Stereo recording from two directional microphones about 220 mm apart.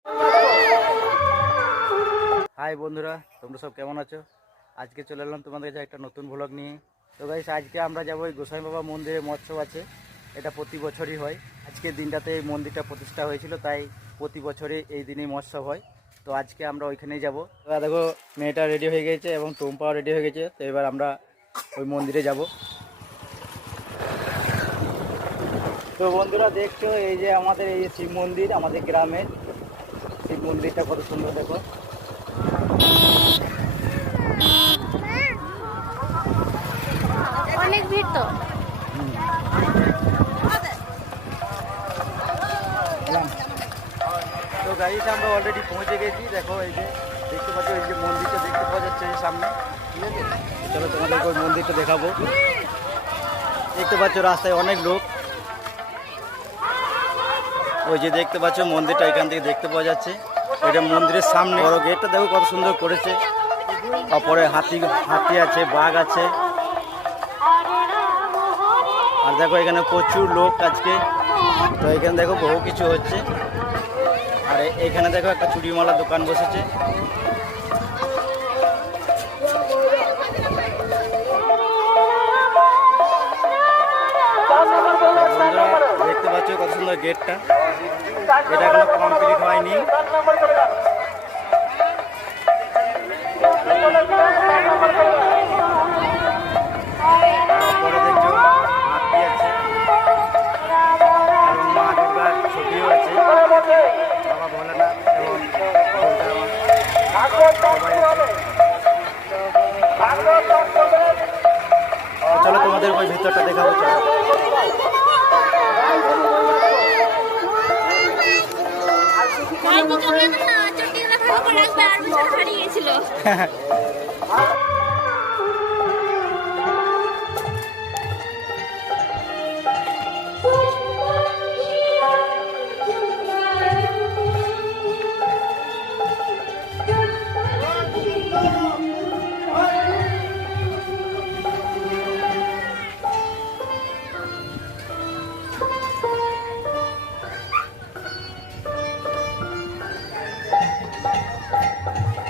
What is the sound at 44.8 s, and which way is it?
A man's voice, 5° right (ahead or behind).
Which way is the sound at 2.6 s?
5° right (ahead or behind).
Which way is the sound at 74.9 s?
Centre (ahead or behind).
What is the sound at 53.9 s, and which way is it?
A man's voice, 5° left (ahead or behind).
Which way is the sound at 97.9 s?
Centre (ahead or behind).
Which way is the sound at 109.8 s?
10° left (ahead or behind).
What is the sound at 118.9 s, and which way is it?
Run, 50° right (ahead or behind).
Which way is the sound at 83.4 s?
Centre (ahead or behind).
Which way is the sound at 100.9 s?
Centre (ahead or behind).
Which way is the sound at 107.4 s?
5° right (ahead or behind).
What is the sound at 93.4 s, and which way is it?
Music, centre (ahead or behind).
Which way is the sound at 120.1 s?
40° right (ahead or behind).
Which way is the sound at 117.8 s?
45° right (ahead or behind).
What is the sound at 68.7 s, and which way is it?
Chatter, 25° right (ahead or behind).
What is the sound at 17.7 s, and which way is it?
Speech, 5° left (ahead or behind).